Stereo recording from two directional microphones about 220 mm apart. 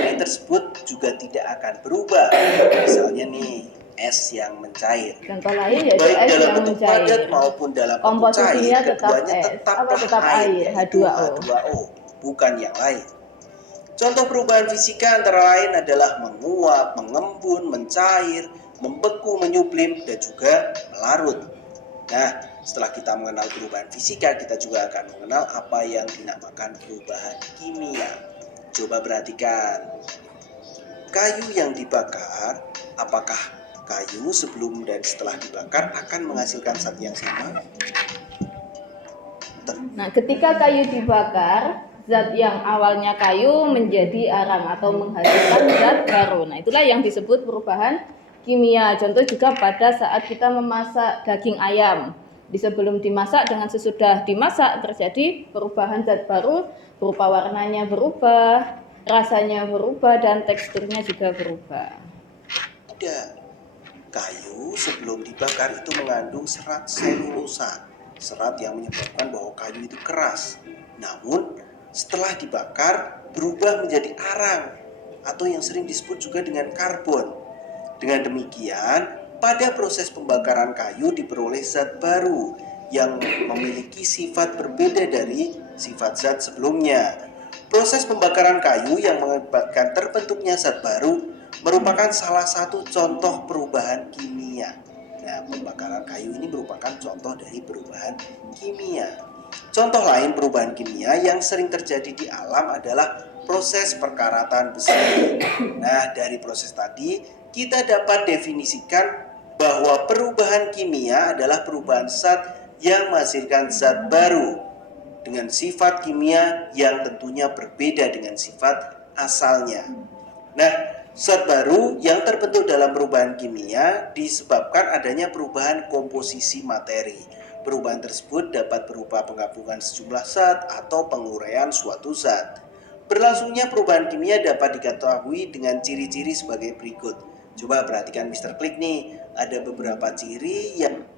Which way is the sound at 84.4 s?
45° left (ahead or behind).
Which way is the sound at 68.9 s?
40° left (ahead or behind).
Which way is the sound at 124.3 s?
40° left (ahead or behind).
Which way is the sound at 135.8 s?
75° left (ahead or behind).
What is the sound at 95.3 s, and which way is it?
A woman's voice, 40° left (ahead or behind).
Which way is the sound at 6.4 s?
20° left (ahead or behind).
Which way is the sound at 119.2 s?
40° left (ahead or behind).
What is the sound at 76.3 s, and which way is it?
A woman's voice, 40° left (ahead or behind).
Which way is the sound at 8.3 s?
45° left (ahead or behind).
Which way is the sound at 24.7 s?
45° left (ahead or behind).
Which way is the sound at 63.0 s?
40° left (ahead or behind).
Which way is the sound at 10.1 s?
20° left (ahead or behind).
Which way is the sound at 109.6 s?
40° left (ahead or behind).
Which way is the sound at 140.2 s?
75° left (ahead or behind).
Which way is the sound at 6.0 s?
40° left (ahead or behind).